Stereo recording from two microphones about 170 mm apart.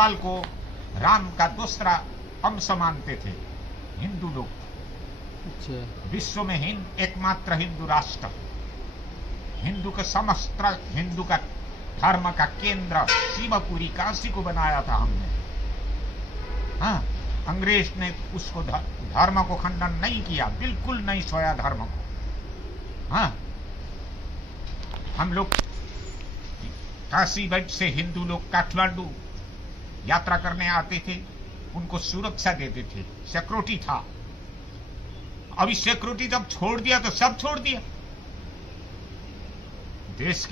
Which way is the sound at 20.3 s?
15° left (ahead or behind).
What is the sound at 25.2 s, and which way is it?
Speech, 15° left (ahead or behind).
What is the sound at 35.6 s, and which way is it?
A man's voice, 5° right (ahead or behind).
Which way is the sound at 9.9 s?
15° left (ahead or behind).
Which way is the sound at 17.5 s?
20° left (ahead or behind).